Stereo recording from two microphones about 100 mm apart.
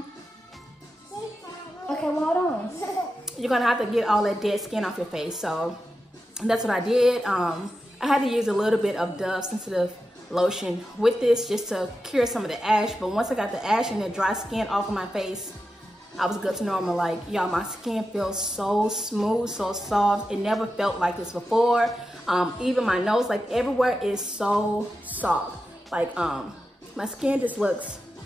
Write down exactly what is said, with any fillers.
Okay, well, hold on. You're gonna have to get all that dead skin off your face. So that's what I did. Um, I had to use a little bit of Dove Sensitive Lotion with this just to cure some of the ash. But once I got the ash and the dry skin off of my face, I was good to normal. Like, y'all, my skin feels so smooth, so soft. It never felt like this before. Um, even my nose, like everywhere is so soft. Like, um, my skin just looks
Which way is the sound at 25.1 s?
15° right (ahead or behind).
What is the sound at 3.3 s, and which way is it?
A woman's voice, centre (ahead or behind).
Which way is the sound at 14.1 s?
5° right (ahead or behind).